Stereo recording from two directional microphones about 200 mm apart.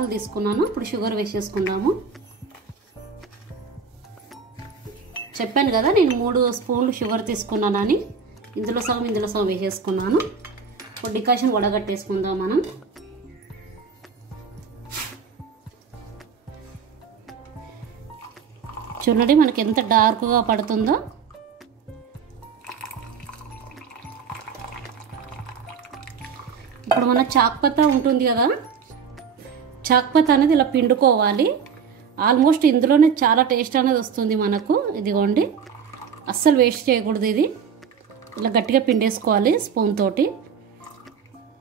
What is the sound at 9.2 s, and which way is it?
Speech, 50° right (ahead or behind).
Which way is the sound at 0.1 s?
50° right (ahead or behind).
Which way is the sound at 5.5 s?
45° right (ahead or behind).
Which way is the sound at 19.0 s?
45° right (ahead or behind).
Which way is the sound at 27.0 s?
50° right (ahead or behind).